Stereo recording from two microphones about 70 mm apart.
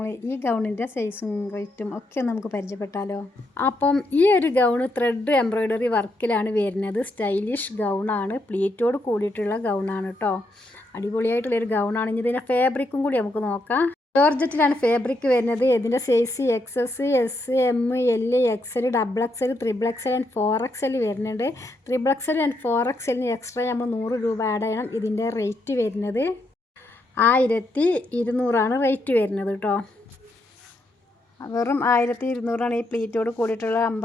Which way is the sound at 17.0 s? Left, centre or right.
Left.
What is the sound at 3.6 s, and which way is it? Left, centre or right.
Speech, left.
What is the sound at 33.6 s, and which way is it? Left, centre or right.
A woman's voice, left.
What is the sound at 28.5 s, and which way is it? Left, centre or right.
A woman's voice, left.